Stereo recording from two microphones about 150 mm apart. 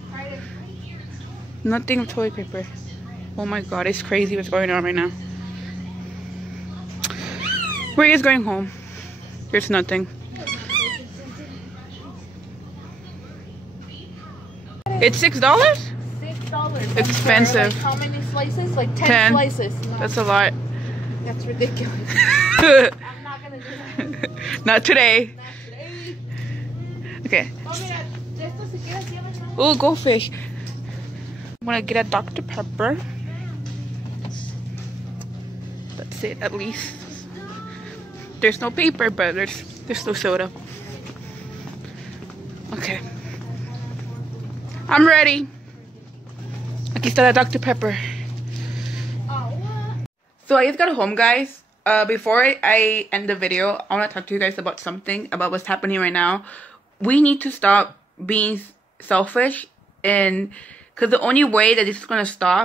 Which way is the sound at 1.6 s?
15° left (ahead or behind).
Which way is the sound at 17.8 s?
75° left (ahead or behind).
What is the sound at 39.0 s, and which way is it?
Speech, centre (ahead or behind).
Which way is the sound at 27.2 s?
5° left (ahead or behind).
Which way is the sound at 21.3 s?
75° left (ahead or behind).